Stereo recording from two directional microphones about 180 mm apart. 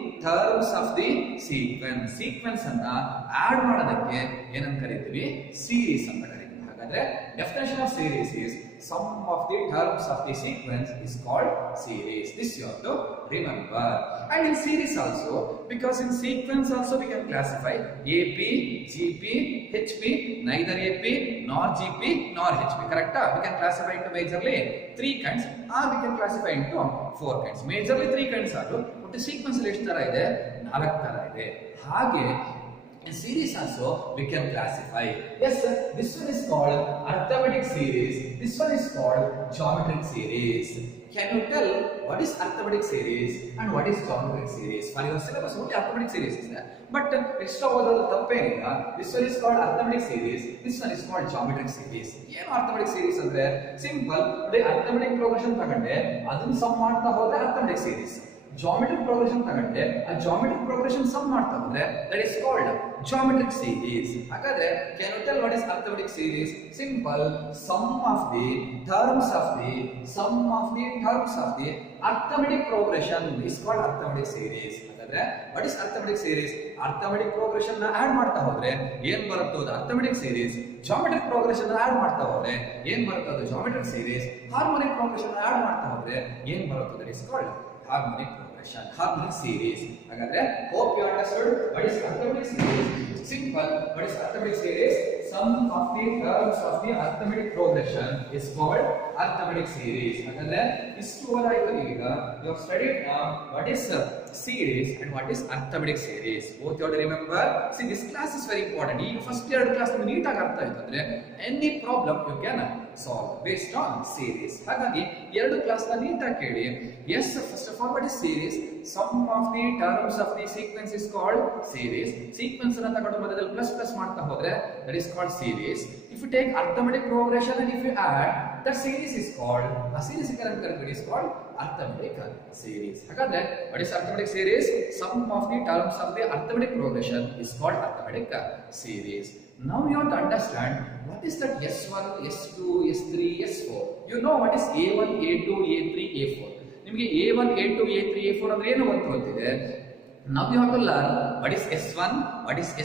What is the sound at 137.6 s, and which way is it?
A man's voice, 10° right (ahead or behind).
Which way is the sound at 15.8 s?
Centre (ahead or behind).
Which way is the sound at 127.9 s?
15° left (ahead or behind).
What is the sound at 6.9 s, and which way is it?
A woman's voice, 10° left (ahead or behind).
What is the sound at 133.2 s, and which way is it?
A man's voice, 10° left (ahead or behind).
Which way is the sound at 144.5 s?
10° left (ahead or behind).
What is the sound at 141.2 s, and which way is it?
A man's voice, 20° left (ahead or behind).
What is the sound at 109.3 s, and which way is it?
A man's voice, centre (ahead or behind).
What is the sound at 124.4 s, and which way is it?
A man's voice, 5° right (ahead or behind).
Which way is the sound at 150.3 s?
10° right (ahead or behind).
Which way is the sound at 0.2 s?
20° right (ahead or behind).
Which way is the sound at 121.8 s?
10° right (ahead or behind).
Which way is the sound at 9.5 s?
20° left (ahead or behind).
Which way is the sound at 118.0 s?
20° right (ahead or behind).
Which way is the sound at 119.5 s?
10° right (ahead or behind).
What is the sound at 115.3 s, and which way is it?
A man's voice, 5° right (ahead or behind).